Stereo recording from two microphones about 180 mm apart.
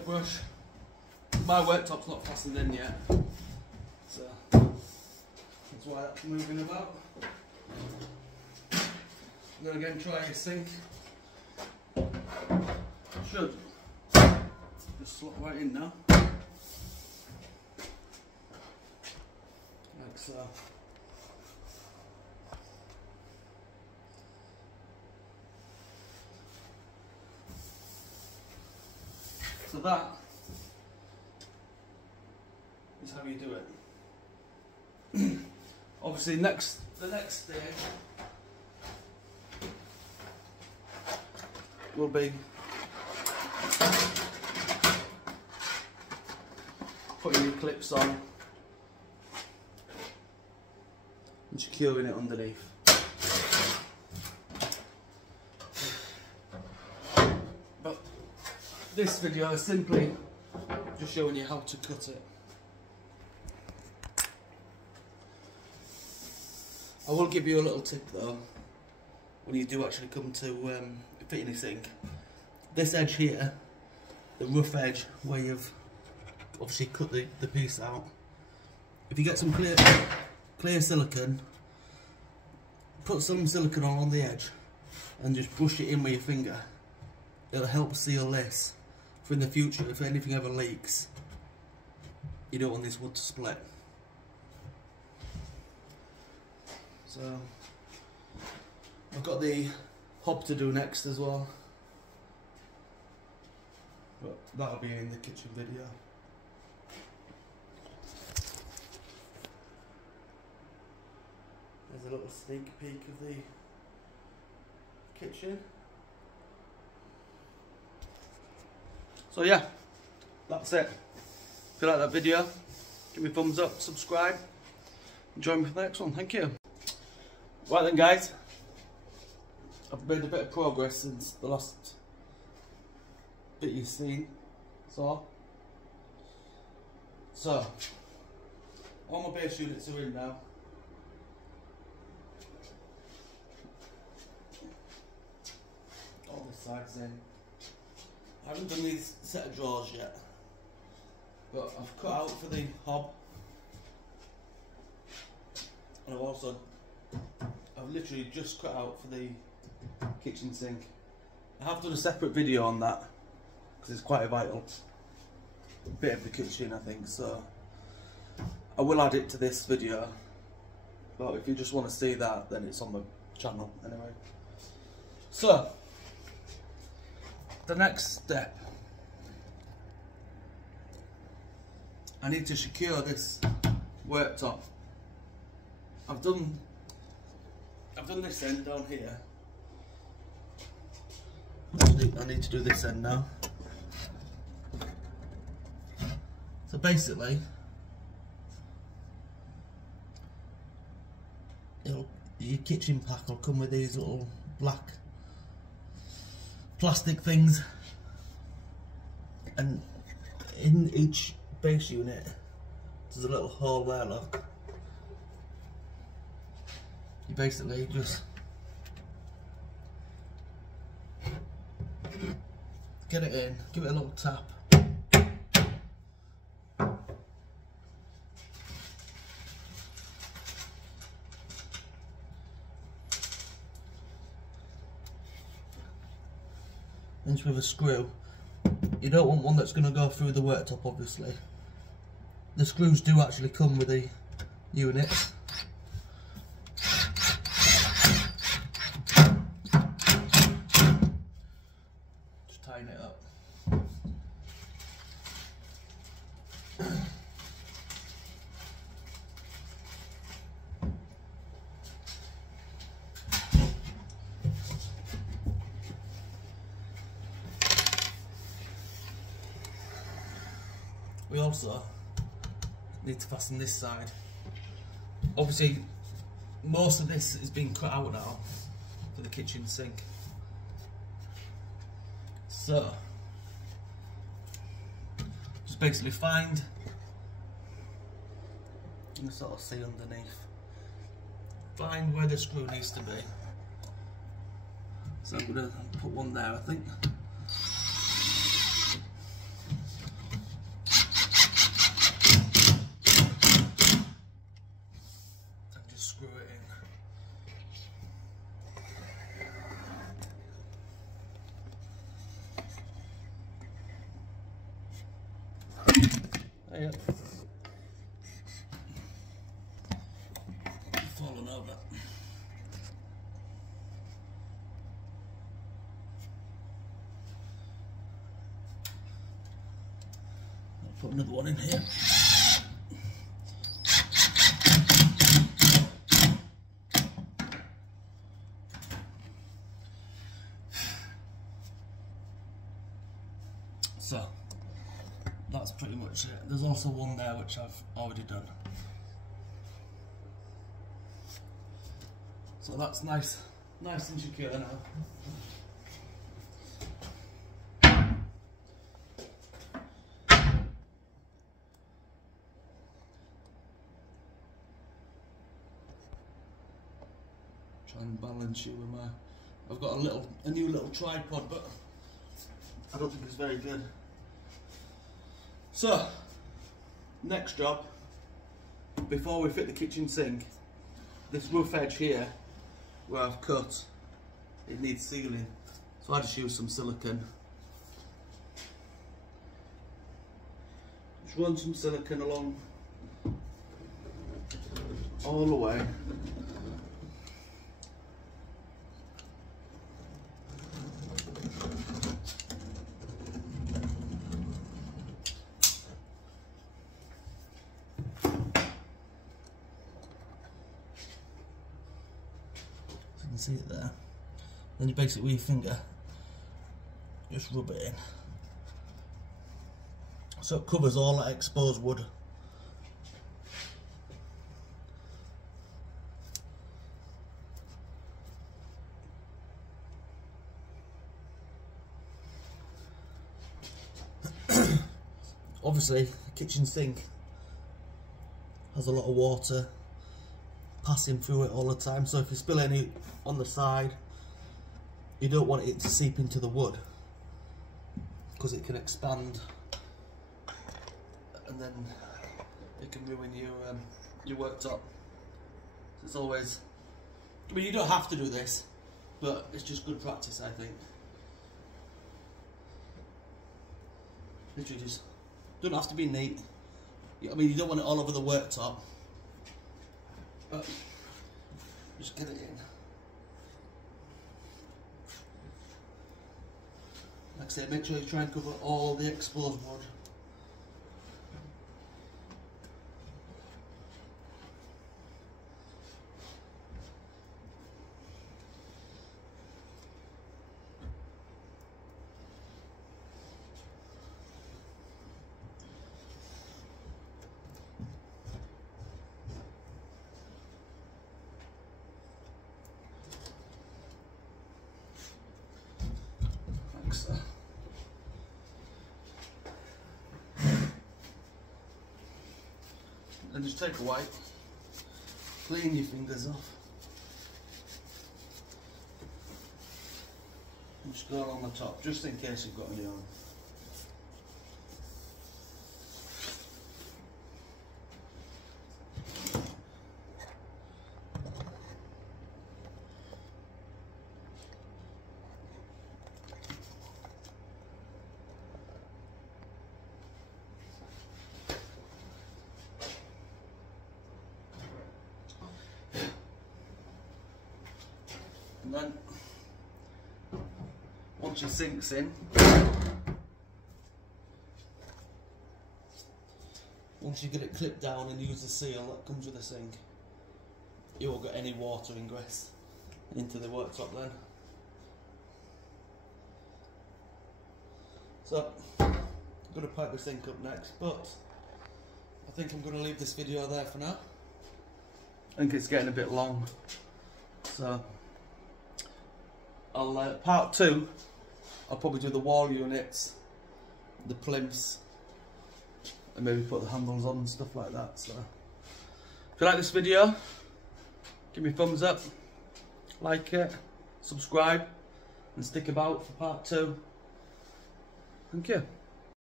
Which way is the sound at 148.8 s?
40° left (ahead or behind).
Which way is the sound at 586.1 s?
20° right (ahead or behind).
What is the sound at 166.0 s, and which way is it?
Speech, 15° left (ahead or behind).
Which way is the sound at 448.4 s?
25° right (ahead or behind).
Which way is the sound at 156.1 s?
45° left (ahead or behind).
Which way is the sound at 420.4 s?
25° right (ahead or behind).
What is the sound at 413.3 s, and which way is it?
Speech, 35° right (ahead or behind).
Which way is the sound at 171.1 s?
15° left (ahead or behind).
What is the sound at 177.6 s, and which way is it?
Speech, 15° right (ahead or behind).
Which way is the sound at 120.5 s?
Centre (ahead or behind).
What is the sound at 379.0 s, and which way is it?
Speech, 15° right (ahead or behind).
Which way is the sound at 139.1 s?
45° left (ahead or behind).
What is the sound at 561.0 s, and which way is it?
Speech, 35° right (ahead or behind).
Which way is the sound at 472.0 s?
30° right (ahead or behind).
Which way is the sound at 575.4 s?
10° right (ahead or behind).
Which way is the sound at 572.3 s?
45° right (ahead or behind).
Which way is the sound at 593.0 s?
10° right (ahead or behind).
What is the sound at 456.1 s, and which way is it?
A woman's voice, 25° right (ahead or behind).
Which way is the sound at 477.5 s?
25° right (ahead or behind).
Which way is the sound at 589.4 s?
5° right (ahead or behind).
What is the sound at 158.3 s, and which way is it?
Speech, 45° left (ahead or behind).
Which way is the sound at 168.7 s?
15° left (ahead or behind).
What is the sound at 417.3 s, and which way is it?
Speech, 30° right (ahead or behind).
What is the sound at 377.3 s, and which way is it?
A man's voice, 25° right (ahead or behind).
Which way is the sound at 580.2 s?
10° right (ahead or behind).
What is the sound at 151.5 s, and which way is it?
Speech, 45° left (ahead or behind).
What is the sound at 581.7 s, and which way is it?
Speech, 20° right (ahead or behind).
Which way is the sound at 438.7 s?
35° right (ahead or behind).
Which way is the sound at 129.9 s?
20° left (ahead or behind).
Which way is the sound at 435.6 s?
30° right (ahead or behind).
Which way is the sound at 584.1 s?
30° right (ahead or behind).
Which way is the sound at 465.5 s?
35° right (ahead or behind).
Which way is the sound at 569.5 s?
35° right (ahead or behind).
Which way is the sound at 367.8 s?
30° right (ahead or behind).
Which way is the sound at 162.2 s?
10° left (ahead or behind).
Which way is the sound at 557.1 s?
40° right (ahead or behind).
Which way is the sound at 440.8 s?
30° right (ahead or behind).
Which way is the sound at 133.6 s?
35° left (ahead or behind).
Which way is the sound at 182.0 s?
15° right (ahead or behind).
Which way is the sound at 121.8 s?
5° right (ahead or behind).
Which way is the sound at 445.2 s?
25° right (ahead or behind).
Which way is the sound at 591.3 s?
5° right (ahead or behind).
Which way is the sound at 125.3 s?
Centre (ahead or behind).